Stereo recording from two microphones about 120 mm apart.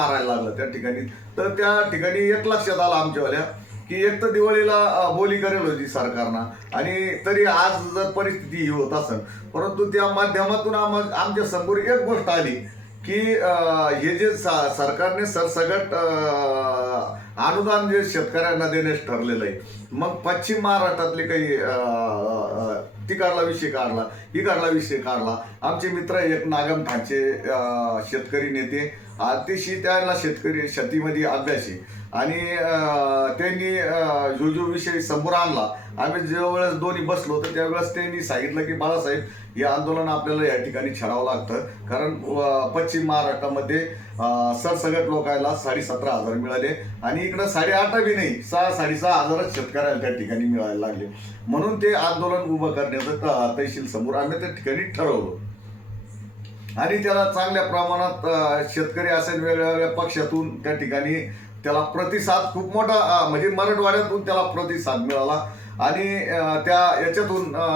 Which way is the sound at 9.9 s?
15° right (ahead or behind).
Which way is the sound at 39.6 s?
15° right (ahead or behind).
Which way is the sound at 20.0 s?
15° right (ahead or behind).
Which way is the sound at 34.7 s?
15° right (ahead or behind).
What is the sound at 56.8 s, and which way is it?
Speech, 15° right (ahead or behind).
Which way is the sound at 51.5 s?
20° right (ahead or behind).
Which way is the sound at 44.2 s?
20° right (ahead or behind).